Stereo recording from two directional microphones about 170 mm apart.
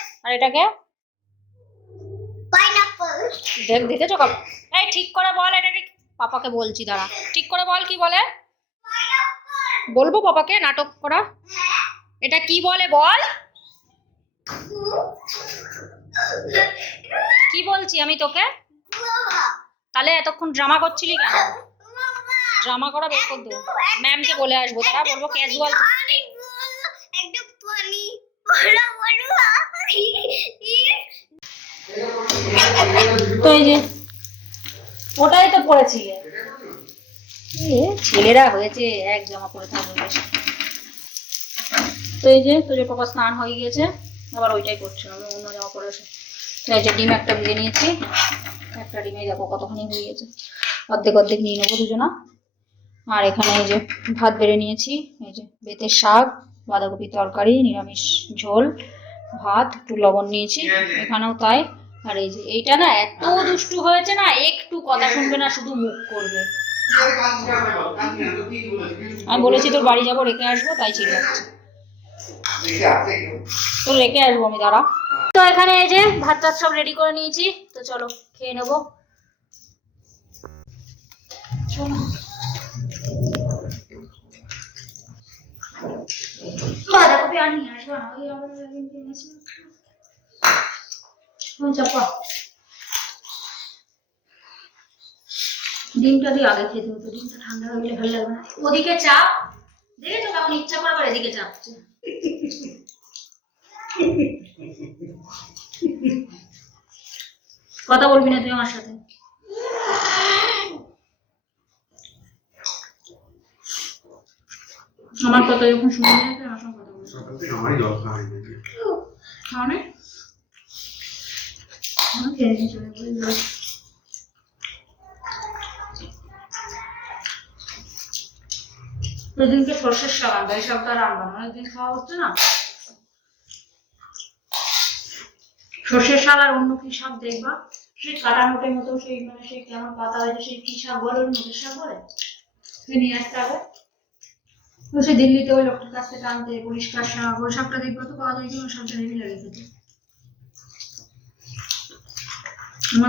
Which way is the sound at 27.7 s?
10° left (ahead or behind).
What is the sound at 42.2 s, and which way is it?
A woman's voice, 10° left (ahead or behind).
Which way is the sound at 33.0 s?
10° left (ahead or behind).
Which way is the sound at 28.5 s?
5° right (ahead or behind).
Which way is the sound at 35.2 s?
35° left (ahead or behind).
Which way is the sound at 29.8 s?
20° right (ahead or behind).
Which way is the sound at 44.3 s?
10° left (ahead or behind).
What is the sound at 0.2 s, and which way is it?
A woman's voice, centre (ahead or behind).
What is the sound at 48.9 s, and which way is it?
A woman's voice, 10° left (ahead or behind).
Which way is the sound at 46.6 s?
10° left (ahead or behind).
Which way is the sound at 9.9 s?
5° right (ahead or behind).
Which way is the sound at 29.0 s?
15° left (ahead or behind).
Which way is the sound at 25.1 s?
Centre (ahead or behind).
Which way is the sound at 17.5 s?
5° right (ahead or behind).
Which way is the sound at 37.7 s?
5° left (ahead or behind).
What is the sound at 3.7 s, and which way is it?
A woman's voice, 5° left (ahead or behind).